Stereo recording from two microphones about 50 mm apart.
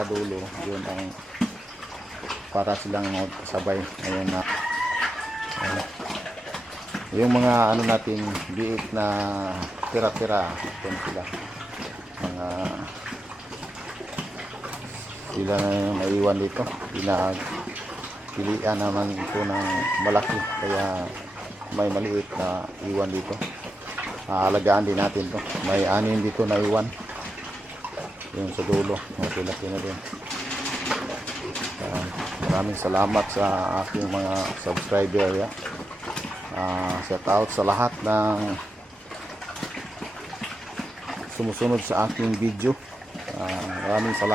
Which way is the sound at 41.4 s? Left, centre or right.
Centre.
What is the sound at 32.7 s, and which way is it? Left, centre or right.
Speech, right.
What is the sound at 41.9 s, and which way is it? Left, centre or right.
Speech, right.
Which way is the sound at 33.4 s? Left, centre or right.
Right.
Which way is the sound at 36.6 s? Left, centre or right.
Right.